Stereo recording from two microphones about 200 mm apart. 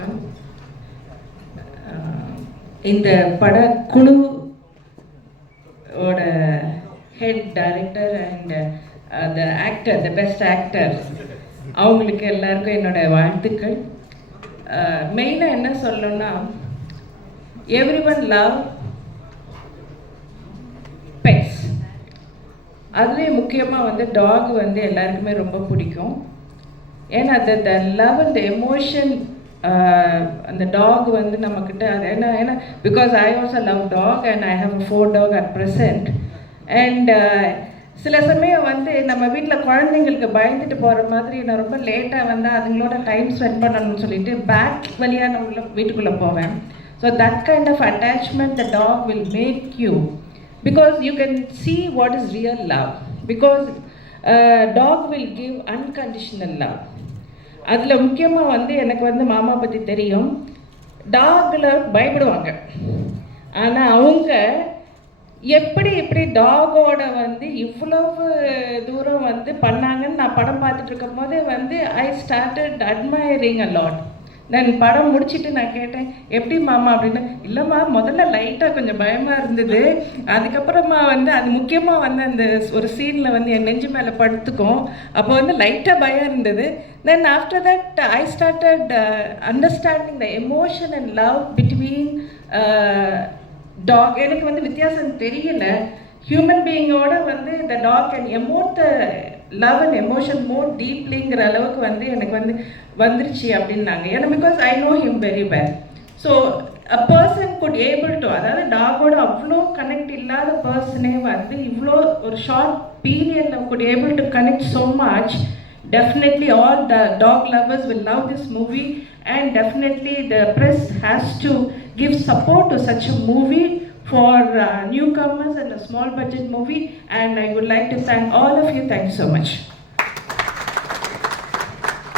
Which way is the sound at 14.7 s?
55° left (ahead or behind).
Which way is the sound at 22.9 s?
55° left (ahead or behind).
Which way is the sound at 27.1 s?
55° left (ahead or behind).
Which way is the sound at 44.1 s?
55° left (ahead or behind).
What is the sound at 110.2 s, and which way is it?
A woman's voice, 65° left (ahead or behind).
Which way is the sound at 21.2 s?
55° left (ahead or behind).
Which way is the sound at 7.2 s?
60° left (ahead or behind).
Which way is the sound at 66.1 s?
55° left (ahead or behind).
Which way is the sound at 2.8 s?
60° left (ahead or behind).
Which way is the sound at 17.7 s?
60° left (ahead or behind).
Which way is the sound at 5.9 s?
60° left (ahead or behind).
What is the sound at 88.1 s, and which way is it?
A woman's voice, 60° left (ahead or behind).